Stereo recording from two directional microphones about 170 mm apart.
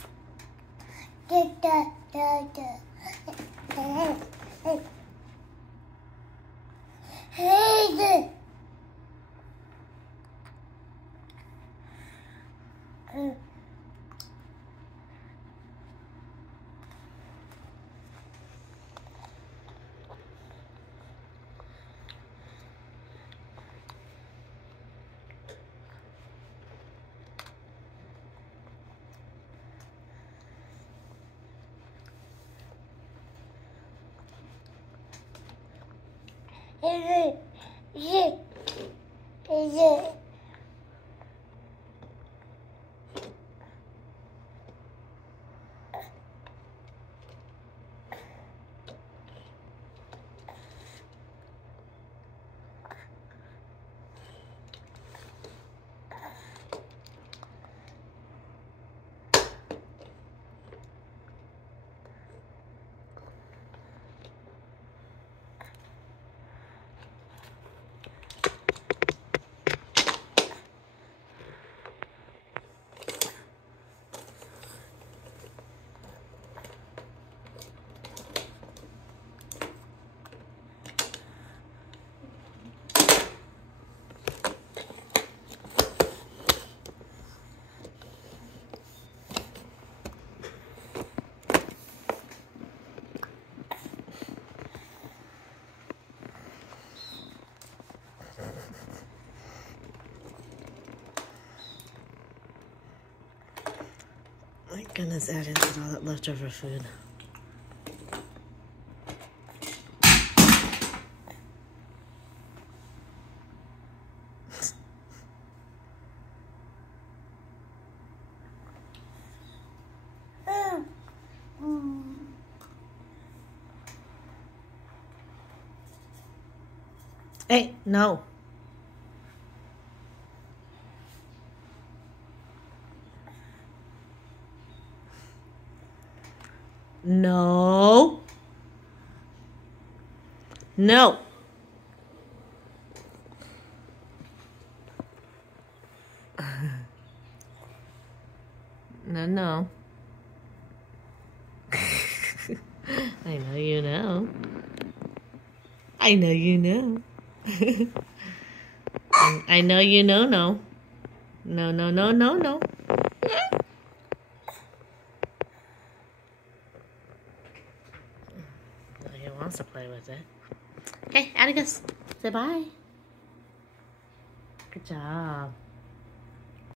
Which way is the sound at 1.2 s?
Centre (ahead or behind).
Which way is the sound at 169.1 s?
30° right (ahead or behind).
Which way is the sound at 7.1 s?
Centre (ahead or behind).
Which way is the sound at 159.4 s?
40° right (ahead or behind).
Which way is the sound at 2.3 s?
Centre (ahead or behind).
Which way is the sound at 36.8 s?
Centre (ahead or behind).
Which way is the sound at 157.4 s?
55° right (ahead or behind).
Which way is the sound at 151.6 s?
20° right (ahead or behind).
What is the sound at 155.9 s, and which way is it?
A woman's voice, 50° right (ahead or behind).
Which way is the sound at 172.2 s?
5° right (ahead or behind).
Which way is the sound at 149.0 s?
20° right (ahead or behind).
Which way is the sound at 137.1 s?
5° left (ahead or behind).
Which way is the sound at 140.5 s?
5° right (ahead or behind).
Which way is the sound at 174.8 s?
5° right (ahead or behind).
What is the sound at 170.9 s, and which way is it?
A woman's voice, 25° right (ahead or behind).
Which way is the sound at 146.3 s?
15° right (ahead or behind).